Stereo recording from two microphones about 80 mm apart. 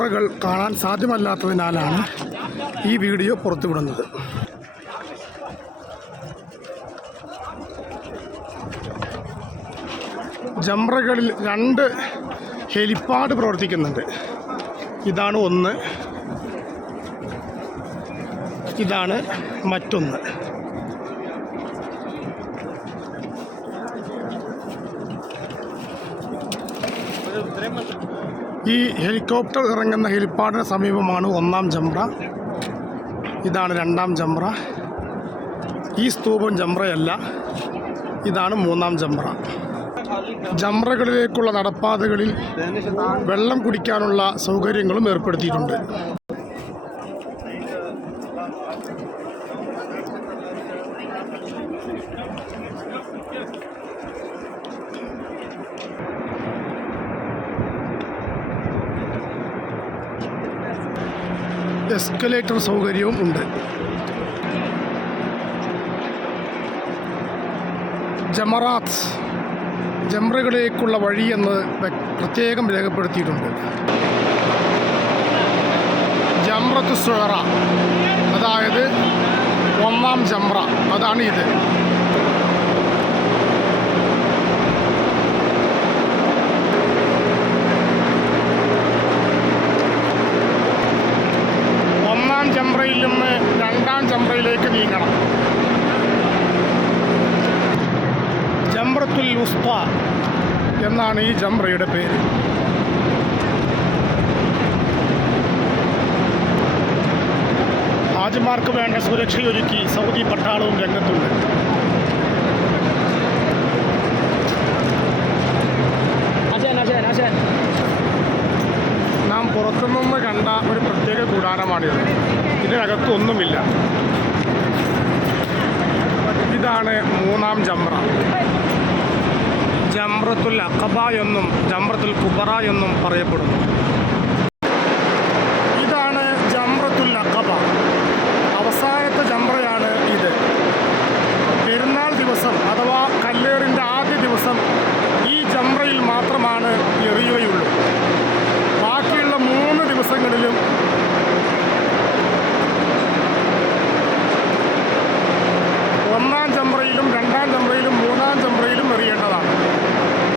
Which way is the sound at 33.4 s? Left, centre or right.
Centre.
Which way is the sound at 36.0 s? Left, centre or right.
Centre.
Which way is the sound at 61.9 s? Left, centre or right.
Centre.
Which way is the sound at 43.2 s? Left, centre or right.
Centre.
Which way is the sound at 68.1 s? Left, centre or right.
Centre.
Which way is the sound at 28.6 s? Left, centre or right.
Centre.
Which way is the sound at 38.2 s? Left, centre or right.
Centre.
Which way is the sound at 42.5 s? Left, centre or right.
Left.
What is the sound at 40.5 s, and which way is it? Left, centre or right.
Speech, centre.